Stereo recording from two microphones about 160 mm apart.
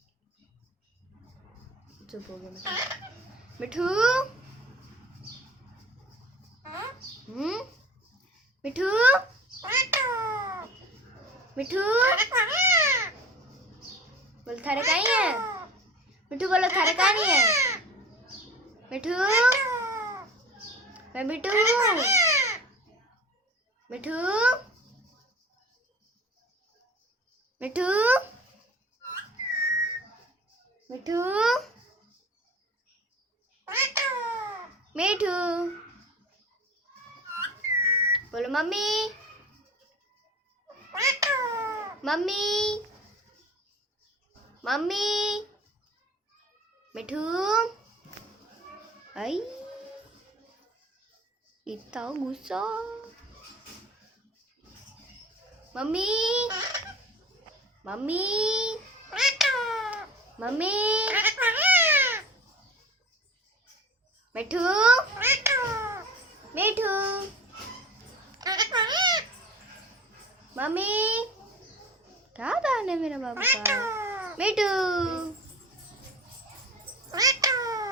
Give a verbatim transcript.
चुप हो गया मिठू। हम्म मिठू मिठू बोल थारे कहीं है मिठू, बोलो थारे कहाँ नहीं है मिठू। मैं मिठू मिठू मिठू मिठू मिठू बोलो मम्मी मम्मी मम्मी मिठू। आई इतना गुस्सा। मम्मी मम्मी मम्मी मिठू मिठू मम्मी क्या दान है मेरा बाबू का मिठू।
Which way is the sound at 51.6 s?
5° right (ahead or behind).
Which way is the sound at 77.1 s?
25° right (ahead or behind).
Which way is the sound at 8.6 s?
5° right (ahead or behind).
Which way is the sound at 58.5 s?
5° right (ahead or behind).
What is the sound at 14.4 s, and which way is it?
A child's voice, 10° right (ahead or behind).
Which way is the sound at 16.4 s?
5° right (ahead or behind).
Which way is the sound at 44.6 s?
Centre (ahead or behind).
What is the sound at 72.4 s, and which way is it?
Speech, 5° right (ahead or behind).